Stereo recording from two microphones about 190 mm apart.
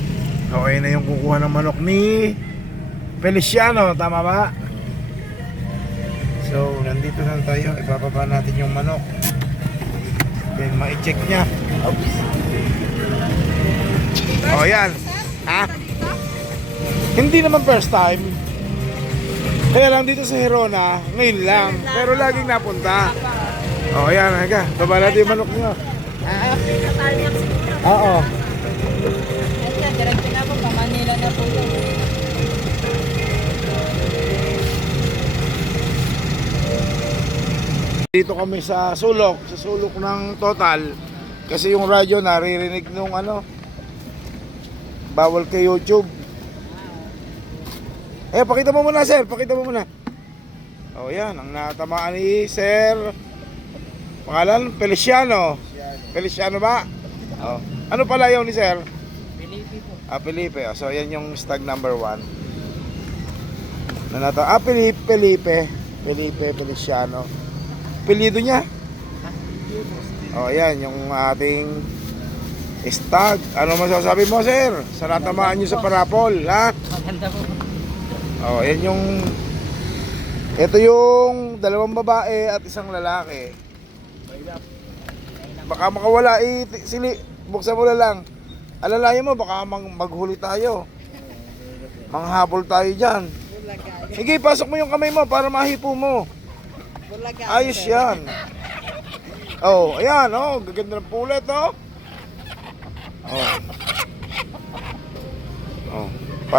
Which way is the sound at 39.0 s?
35° right (ahead or behind).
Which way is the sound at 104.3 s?
Centre (ahead or behind).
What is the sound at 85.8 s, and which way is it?
Speech, 10° right (ahead or behind).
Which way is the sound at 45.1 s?
15° right (ahead or behind).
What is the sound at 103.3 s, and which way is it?
Fowl, 15° right (ahead or behind).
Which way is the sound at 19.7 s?
35° right (ahead or behind).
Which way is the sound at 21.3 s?
35° right (ahead or behind).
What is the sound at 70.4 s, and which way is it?
Speech, 15° right (ahead or behind).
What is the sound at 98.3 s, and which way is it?
Fowl, centre (ahead or behind).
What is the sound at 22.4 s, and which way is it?
Speech, centre (ahead or behind).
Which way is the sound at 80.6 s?
20° right (ahead or behind).